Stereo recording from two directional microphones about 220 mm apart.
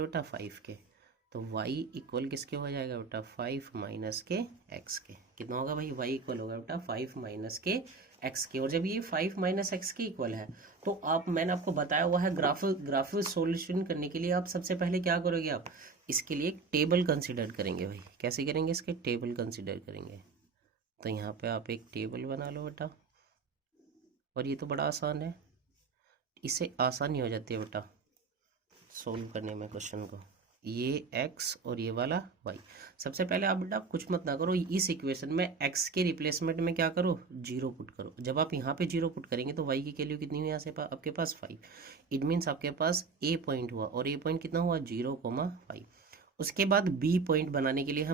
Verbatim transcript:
बेटा फाइव के, तो y इक्वल किसके हो जाएगा बेटा फाइव माइनस के x के। कितना होगा भाई y इक्वल होगा बेटा फाइव माइनस के x के। और जब ये फाइव माइनस एक्स के इक्वल है तो आप मैंने आपको बताया हुआ है ग्राफ ग्राफ सॉल्यूशन करने के लिए आप सबसे पहले क्या करोगे, आप इसके लिए एक टेबल कंसिडर करेंगे भाई। कैसे करेंगे, इसके टेबल कंसिडर करेंगे। तो यहाँ पे आप एक टेबल बना लो बेटा, और ये तो बड़ा आसान है, इससे आसानी हो जाती है बेटा सोल्व करने में क्वेश्चन को। ये x और ये वाला y। सबसे पहले आप बेटा कुछ मत ना करो, इस इक्वेशन में x के रिप्लेसमेंट में क्या करो, जीरो पुट करो। जब आप यहाँ पे जीरो पुट करेंगे तो y की वैल्यू कितनी हुई यहाँ से पा, आपके पास फाइव। इट मीन्स आपके पास a पॉइंट हुआ, और a पॉइंट कितना हुआ जीरो कोमा फाइव। उसके बाद b पॉइंट बनाने के लिए हम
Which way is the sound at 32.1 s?
45° right (ahead or behind).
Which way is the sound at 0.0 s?
45° right (ahead or behind).